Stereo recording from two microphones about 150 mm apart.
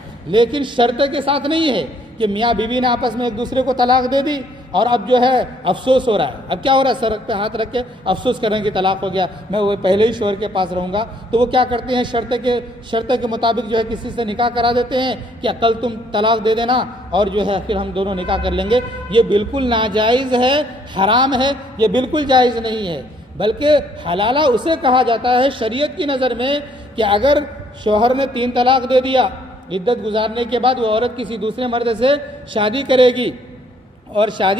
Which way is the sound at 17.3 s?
35° right (ahead or behind).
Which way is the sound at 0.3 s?
30° right (ahead or behind).